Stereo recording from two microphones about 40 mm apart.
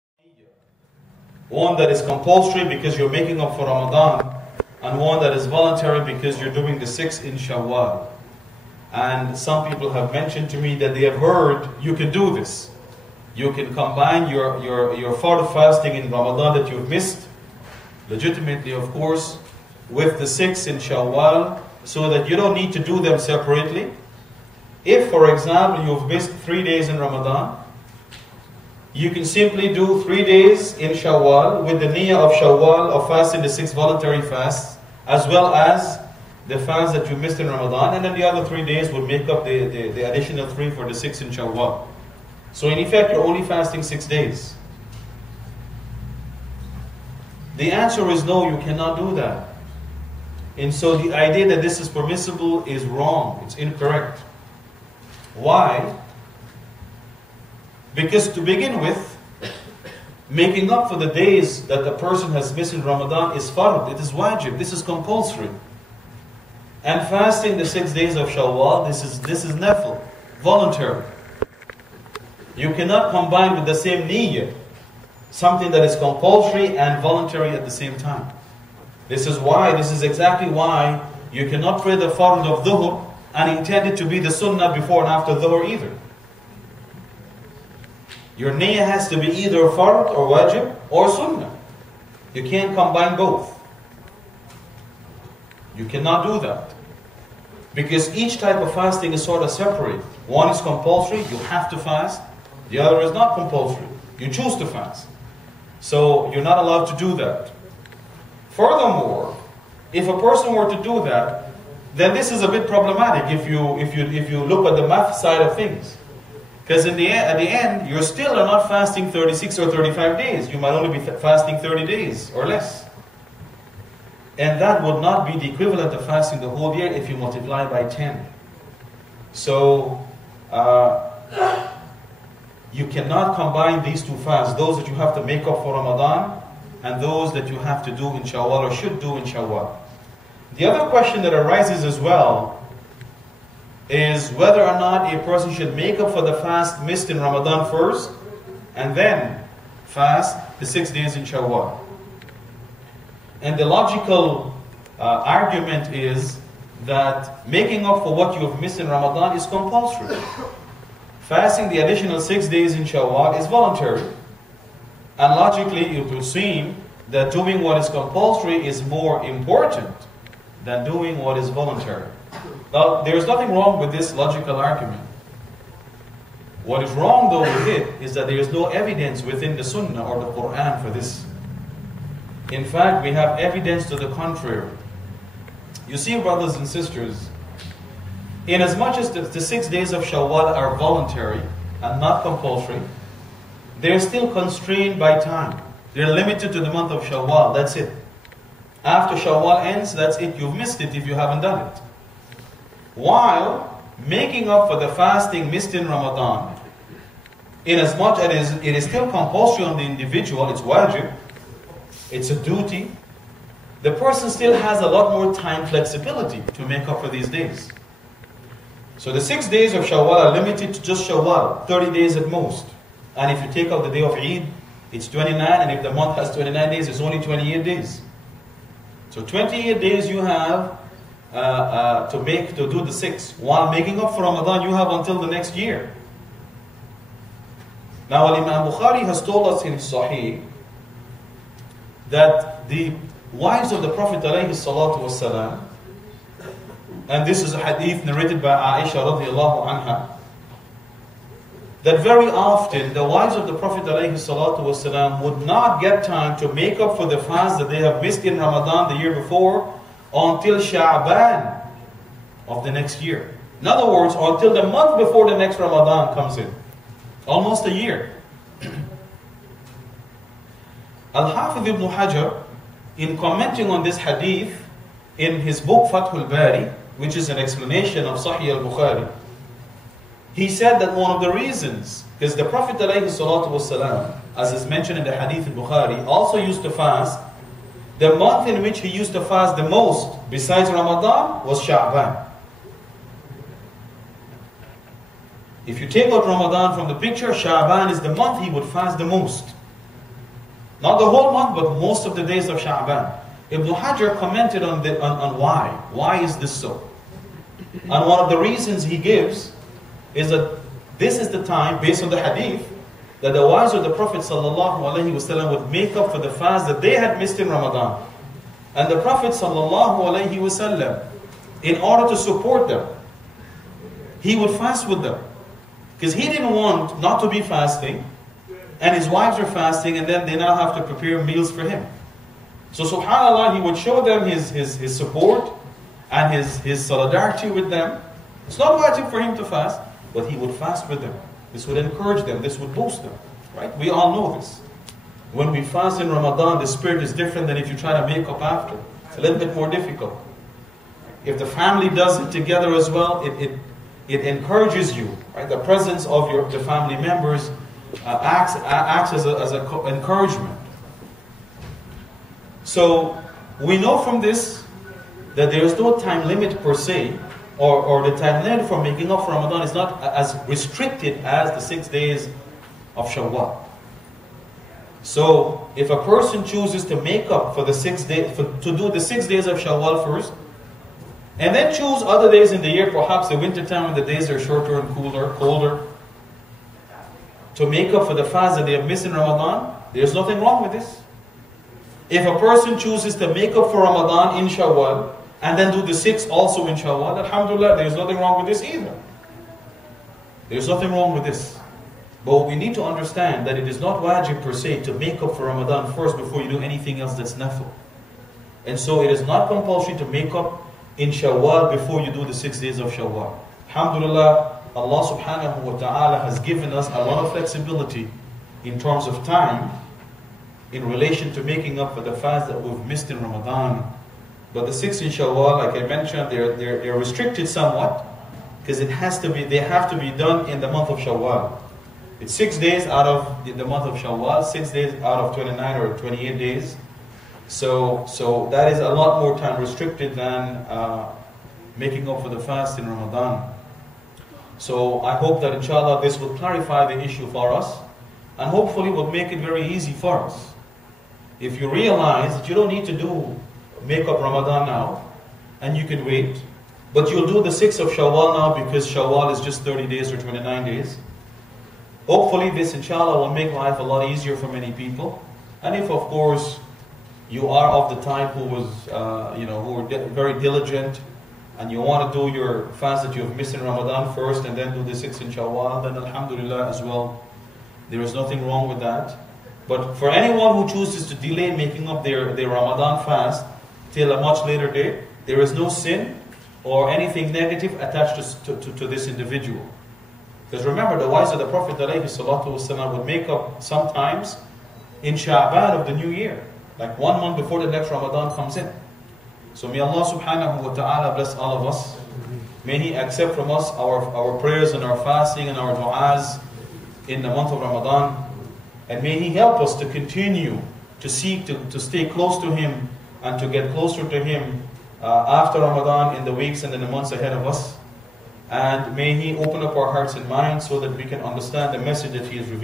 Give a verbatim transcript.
One that is compulsory because you're making up for Ramadan, and one that is voluntary because you're doing the six in Shawwal. And some people have mentioned to me that they have heard you can do this. You can combine your, your, your fard fasting in Ramadan that you've missed, legitimately of course, with the six in Shawwal, so that you don't need to do them separately. If, for example, you've missed three days in Ramadan, you can simply do three days in Shawwal with the niyyah of Shawwal, of fasting the six voluntary fasts, as well as the fast that you missed in Ramadan, and then the other three days would make up the, the, the additional three for the six in Shawwal. So in effect, you're only fasting six days. The answer is no, you cannot do that. And so the idea that this is permissible is wrong, it's incorrect. Why? Because to begin with, making up for the days that the person has missed in Ramadan is fard, it is wajib, this is compulsory. And fasting the six days of Shawwal, this is, this is nafil, voluntary. You cannot combine with the same niyyah something that is compulsory and voluntary at the same time. This is why, this is exactly why you cannot pray the fard of dhuhr and intend it to be the sunnah before and after dhuhr either. Your niyyah has to be either fard or wajib or sunnah. You can't combine both. You cannot do that. Because each type of fasting is sort of separate. One is compulsory, you have to fast. The other is not compulsory. You choose to fast. So you're not allowed to do that. Furthermore, if a person were to do that, then this is a bit problematic if you if you if you look at the math side of things. Because in the at the end, you're still not fasting thirty-six or thirty-five days. You might only be fasting thirty days or less. And that would not be the equivalent of fasting the whole year if you multiply by ten. So, uh, you cannot combine these two fasts, those that you have to make up for Ramadan and those that you have to do in Shawwal or should do in Shawwal. The other question that arises as well is whether or not a person should make up for the fast missed in Ramadan first and then fast the six days in Shawwal. And the logical uh, argument is that making up for what you have missed in Ramadan is compulsory. Fasting the additional six days in Shawwal is voluntary. And logically it would seem that doing what is compulsory is more important than doing what is voluntary. Now, there is nothing wrong with this logical argument. What is wrong though with it is that there is no evidence within the Sunnah or the Quran for this. In fact, we have evidence to the contrary. You see, brothers and sisters, in as much as the, the six days of Shawwal are voluntary and not compulsory, they're still constrained by time. They're limited to the month of Shawwal, that's it. After Shawwal ends, that's it. You've missed it if you haven't done it. While making up for the fasting missed in Ramadan, in as much as it is still compulsory on the individual, it's wajib, it's a duty, the person still has a lot more time flexibility to make up for these days. So the six days of Shawwal are limited to just Shawwal, thirty days at most. And if you take out the day of Eid, it's twenty-nine, and if the month has twenty-nine days, it's only twenty-eight days. So twenty-eight days you have uh, uh, to make to do the six. While making up for Ramadan, you have until the next year. Now, Imam Bukhari has told us in Sahih that the wives of the Prophet ﷺ, and this is a hadith narrated by Aisha radiallahu anha, that very often the wives of the Prophet ﷺ would not get time to make up for the fast that they have missed in Ramadan the year before until Sha'ban of the next year. In other words, until the month before the next Ramadan comes in. Almost a year. Al-Hafiz ibn Hajar, in commenting on this hadith in his book Fathul Bari, which is an explanation of Sahih al-Bukhari, He said that one of the reasons, because the Prophet ﷺ, as is mentioned in the Hadith in Bukhari, also used to fast. The month in which he used to fast the most, besides Ramadan, was Sha'ban. If you take out Ramadan from the picture, Sha'ban is the month he would fast the most. Not the whole month, but most of the days of Sha'ban. Ibn Hajar commented on, the, on, on why. Why is this so? And one of the reasons he gives is that this is the time, based on the hadith, that the wives of the Prophet ﷺ would make up for the fast that they had missed in Ramadan. And the Prophet ﷺ, in order to support them, he would fast with them. Because he didn't want not to be fasting, and his wives are fasting, and then they now have to prepare meals for him. So subhanAllah, he would show them his, his, his support and his, his solidarity with them. It's not wajib for him to fast, but he would fast with them. This would encourage them, this would boost them. Right? We all know this. When we fast in Ramadan, the spirit is different than if you try to make up after. It's a little bit more difficult. If the family does it together as well, it, it, it encourages you. Right? The presence of your, the family members uh, acts, uh, acts as an as a encouragement. So, we know from this that there is no time limit per se, or, or the time limit for making up for Ramadan is not as restricted as the six days of Shawwal. So, if a person chooses to make up for the six days, for, to do the six days of Shawwal first, and then choose other days in the year, perhaps the winter time when the days are shorter and cooler, colder, to make up for the fast that they have missed in Ramadan, there's nothing wrong with this. If a person chooses to make up for Ramadan in Shawwal, and then do the six also in Shawwal, alhamdulillah, there's nothing wrong with this either. There's nothing wrong with this. But we need to understand that it is not wajib per se to make up for Ramadan first before you do anything else that's nafil. And so it is not compulsory to make up in Shawwal before you do the six days of Shawwal. Alhamdulillah, Allah subhanahu wa ta'ala has given us a lot of flexibility in terms of time in relation to making up for the fast that we've missed in Ramadan. But the six in Shawwal, like I mentioned, they're, they're, they're restricted somewhat, because it has to be, they have to be done in the month of Shawwal. It's six days out of the month of Shawwal, six days out of twenty-nine or twenty-eight days. So, so that is a lot more time restricted than uh, making up for the fast in Ramadan. So I hope that inshallah this will clarify the issue for us, and hopefully will make it very easy for us. If you realize that you don't need to do make up Ramadan now, and you can wait, but you'll do the sixth of Shawwal now because Shawwal is just thirty days or twenty-nine days. Hopefully this inshallah will make life a lot easier for many people. And if of course you are of the type who was, uh, you know, who are very diligent, and you want to do your fast that you have missed in Ramadan first and then do the sixth in Shawwal, then alhamdulillah as well. There is nothing wrong with that. But for anyone who chooses to delay making up their, their Ramadan fast till a much later date, there is no sin or anything negative attached to, to, to this individual. Because remember, the wives of the Prophet ﷺ would make up sometimes in Sha'ban of the new year, like one month before the next Ramadan comes in. So may Allah subhanahu wa ta'ala bless all of us. May He accept from us our, our prayers and our fasting and our du'as in the month of Ramadan. And may He help us to continue to seek to, to stay close to Him and to get closer to Him uh, after Ramadan in the weeks and in the months ahead of us. And may He open up our hearts and minds so that we can understand the message that He has revealed.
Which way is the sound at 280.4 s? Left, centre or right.
Centre.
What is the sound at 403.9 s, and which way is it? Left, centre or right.
A man's voice, centre.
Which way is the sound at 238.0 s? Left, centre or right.
Centre.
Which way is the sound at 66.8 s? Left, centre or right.
Centre.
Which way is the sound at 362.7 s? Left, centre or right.
Centre.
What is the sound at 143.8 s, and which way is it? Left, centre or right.
A man's voice, centre.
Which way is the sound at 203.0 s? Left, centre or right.
Centre.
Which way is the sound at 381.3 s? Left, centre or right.
Centre.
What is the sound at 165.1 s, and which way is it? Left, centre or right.
A man's voice, centre.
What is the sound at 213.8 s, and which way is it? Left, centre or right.
Speech, centre.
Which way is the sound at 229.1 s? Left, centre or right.
Centre.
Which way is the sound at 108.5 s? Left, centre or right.
Centre.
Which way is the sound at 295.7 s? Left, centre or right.
Centre.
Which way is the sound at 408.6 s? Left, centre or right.
Centre.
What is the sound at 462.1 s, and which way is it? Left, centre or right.
A man's voice, centre.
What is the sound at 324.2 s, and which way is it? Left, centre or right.
A man's voice, centre.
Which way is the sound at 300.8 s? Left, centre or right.
Centre.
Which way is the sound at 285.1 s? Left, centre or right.
Centre.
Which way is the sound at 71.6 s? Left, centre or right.
Centre.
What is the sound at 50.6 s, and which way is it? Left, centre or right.
Speech, centre.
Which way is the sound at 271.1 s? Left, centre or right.
Centre.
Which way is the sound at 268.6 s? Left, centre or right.
Centre.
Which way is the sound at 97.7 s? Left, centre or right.
Centre.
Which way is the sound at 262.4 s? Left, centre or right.
Centre.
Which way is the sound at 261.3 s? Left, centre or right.
Centre.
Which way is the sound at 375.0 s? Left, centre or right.
Centre.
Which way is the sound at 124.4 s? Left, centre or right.
Centre.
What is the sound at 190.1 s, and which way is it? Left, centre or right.
Speech, centre.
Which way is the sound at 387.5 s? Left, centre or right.
Centre.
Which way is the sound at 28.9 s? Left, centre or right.
Centre.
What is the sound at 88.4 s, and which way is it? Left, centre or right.
A man's voice, centre.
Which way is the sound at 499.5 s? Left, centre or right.
Centre.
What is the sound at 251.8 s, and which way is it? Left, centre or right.
Speech, centre.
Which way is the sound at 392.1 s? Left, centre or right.
Centre.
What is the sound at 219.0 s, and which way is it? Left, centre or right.
A man's voice, centre.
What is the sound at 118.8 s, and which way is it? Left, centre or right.
Speech, centre.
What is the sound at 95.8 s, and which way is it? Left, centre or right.
Speech, centre.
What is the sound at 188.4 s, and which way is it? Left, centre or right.
A man's voice, centre.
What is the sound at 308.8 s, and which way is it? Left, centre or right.
A man's voice, centre.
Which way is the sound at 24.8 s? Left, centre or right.
Centre.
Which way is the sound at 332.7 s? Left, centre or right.
Centre.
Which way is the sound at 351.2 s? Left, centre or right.
Centre.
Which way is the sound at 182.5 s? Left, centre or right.
Centre.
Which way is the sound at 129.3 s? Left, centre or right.
Centre.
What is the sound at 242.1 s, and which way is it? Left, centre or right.
A man's voice, centre.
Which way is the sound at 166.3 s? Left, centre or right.
Centre.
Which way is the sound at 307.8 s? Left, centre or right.
Centre.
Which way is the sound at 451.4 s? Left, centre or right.
Centre.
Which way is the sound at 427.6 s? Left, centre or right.
Centre.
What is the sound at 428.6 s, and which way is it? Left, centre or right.
A man's voice, centre.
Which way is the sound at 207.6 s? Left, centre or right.
Centre.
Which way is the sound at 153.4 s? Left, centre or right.
Centre.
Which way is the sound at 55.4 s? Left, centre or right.
Centre.